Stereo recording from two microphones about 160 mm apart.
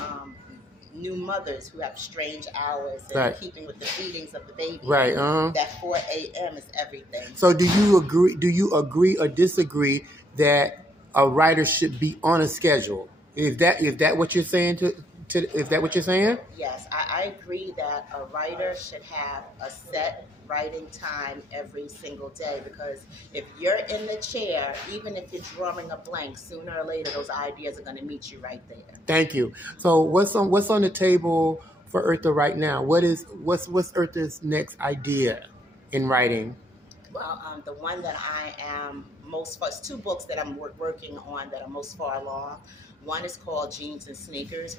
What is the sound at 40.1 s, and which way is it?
Speech, 20° right (ahead or behind).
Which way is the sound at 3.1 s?
10° right (ahead or behind).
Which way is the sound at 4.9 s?
10° right (ahead or behind).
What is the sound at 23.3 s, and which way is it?
Speech, 15° right (ahead or behind).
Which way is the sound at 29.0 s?
10° right (ahead or behind).